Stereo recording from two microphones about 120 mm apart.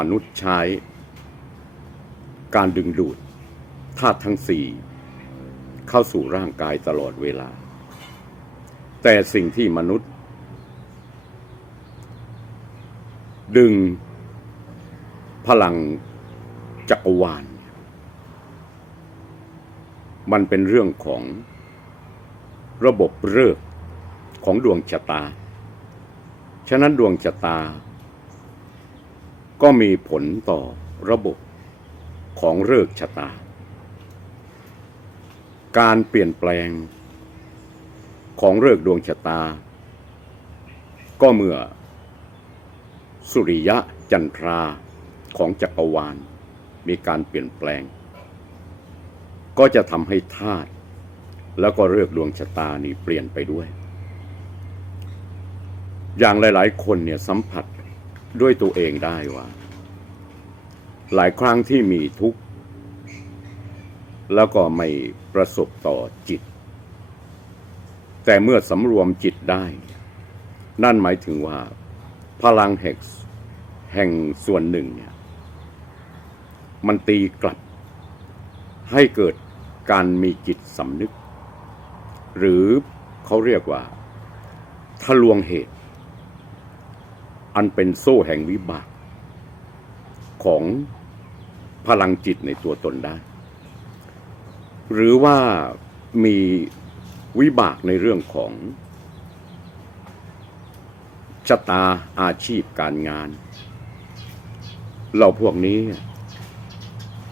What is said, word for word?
มนุษย์ใช้การดึงดูดธาตุทั้งสี่เข้าสู่ร่างกายตลอดเวลาแต่สิ่งที่มนุษย์ดึงพลังจักรวาลมันเป็นเรื่องของระบบฤกษ์ของดวงชะตาฉะนั้นดวงชะตาก็มีผลต่อระบบของฤกษ์ชะตาการเปลี่ยนแปลงของฤกษ์ดวงชะตาก็เมื่อสุริยะจันทราของจักรวาลมีการเปลี่ยนแปลงก็จะทำให้ธาตุแล้วก็ฤกษ์ดวงชะตานี่เปลี่ยนไปด้วยอย่างหลายๆคนเนี่ยสัมผัสด้วยตัวเองได้ว่าหลายครั้งที่มีทุกข์แล้วก็ไม่ประสบต่อจิตแต่เมื่อสำรวมจิตได้นั่นหมายถึงว่าพลังแห่งแห่งส่วนหนึ่งเนี่ยมันตีกลับให้เกิดการมีจิตสำนึกหรือเขาเรียกว่าทะลวงเหตุอันเป็นโซ่แห่งวิบากของพลังจิตในตัวตนได้หรือว่ามีวิบากในเรื่องของชะตาอาชีพการงานเราพวกนี้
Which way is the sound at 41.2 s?
20° left (ahead or behind).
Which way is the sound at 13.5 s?
20° left (ahead or behind).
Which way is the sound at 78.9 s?
20° left (ahead or behind).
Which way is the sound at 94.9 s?
20° left (ahead or behind).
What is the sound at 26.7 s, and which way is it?
Speech, 20° left (ahead or behind).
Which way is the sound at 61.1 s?
20° left (ahead or behind).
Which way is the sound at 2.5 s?
20° left (ahead or behind).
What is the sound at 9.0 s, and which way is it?
Speech, 20° left (ahead or behind).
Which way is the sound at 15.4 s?
20° left (ahead or behind).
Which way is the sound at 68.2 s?
20° left (ahead or behind).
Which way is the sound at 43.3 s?
20° left (ahead or behind).